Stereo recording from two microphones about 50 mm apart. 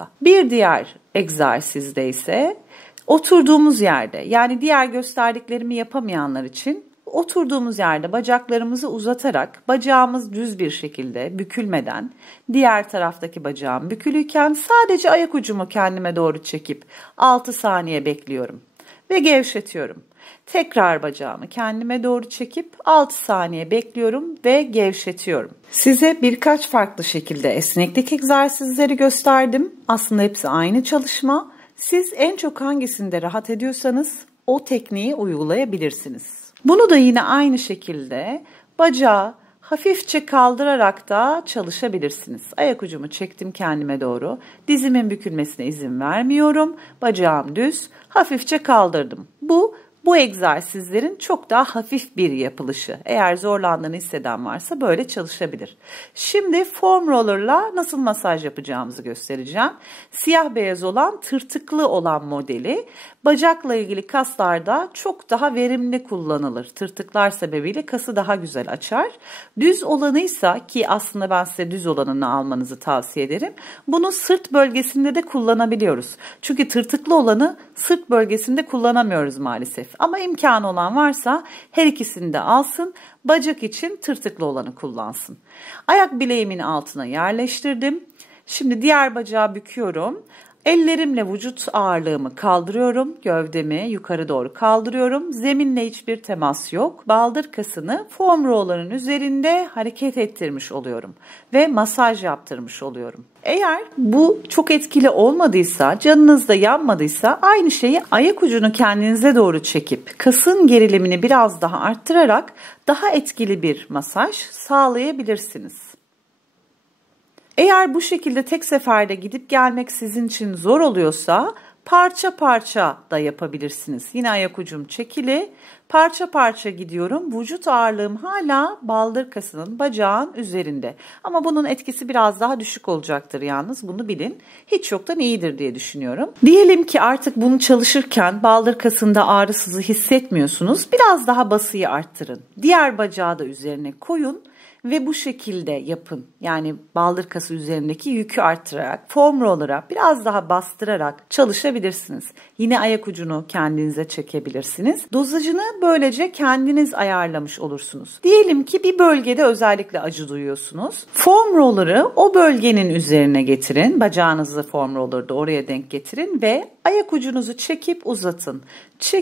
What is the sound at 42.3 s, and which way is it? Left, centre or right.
A woman's voice, right.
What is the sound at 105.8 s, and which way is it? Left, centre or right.
Speech, right.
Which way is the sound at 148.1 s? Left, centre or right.
Right.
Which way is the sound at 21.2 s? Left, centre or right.
Right.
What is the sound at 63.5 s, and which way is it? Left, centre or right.
A woman's voice, right.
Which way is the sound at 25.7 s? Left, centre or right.
Left.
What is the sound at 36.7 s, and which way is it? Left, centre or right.
A woman's voice, right.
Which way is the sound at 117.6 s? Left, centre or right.
Right.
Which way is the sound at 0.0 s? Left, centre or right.
Right.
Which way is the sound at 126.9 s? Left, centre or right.
Right.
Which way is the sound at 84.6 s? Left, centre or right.
Right.